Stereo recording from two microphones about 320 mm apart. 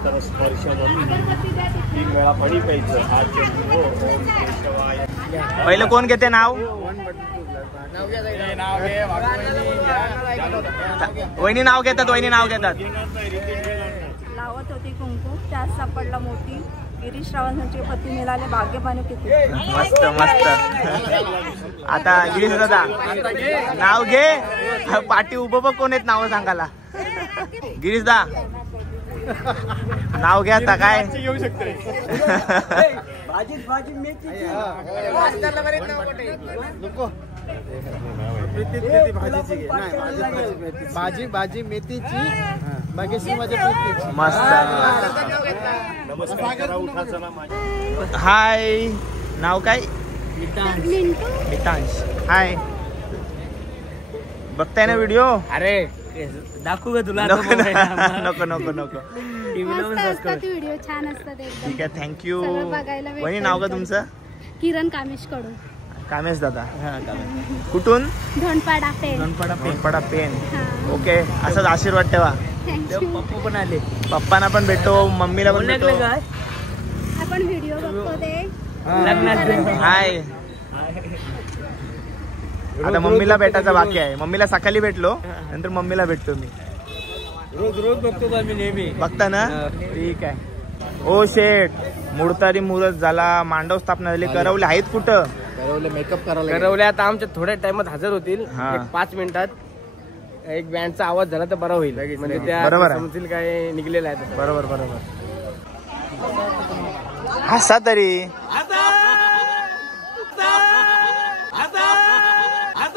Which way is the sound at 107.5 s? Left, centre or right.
Centre.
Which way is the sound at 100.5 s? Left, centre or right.
Centre.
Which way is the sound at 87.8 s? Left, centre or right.
Left.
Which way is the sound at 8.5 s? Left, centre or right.
Centre.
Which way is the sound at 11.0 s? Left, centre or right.
Centre.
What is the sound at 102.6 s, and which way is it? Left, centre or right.
Speech, centre.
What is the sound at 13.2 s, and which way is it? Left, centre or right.
Vehicle, centre.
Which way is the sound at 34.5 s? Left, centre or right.
Centre.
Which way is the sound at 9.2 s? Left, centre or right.
Left.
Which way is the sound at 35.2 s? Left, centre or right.
Left.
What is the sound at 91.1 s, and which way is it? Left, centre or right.
A man's voice, centre.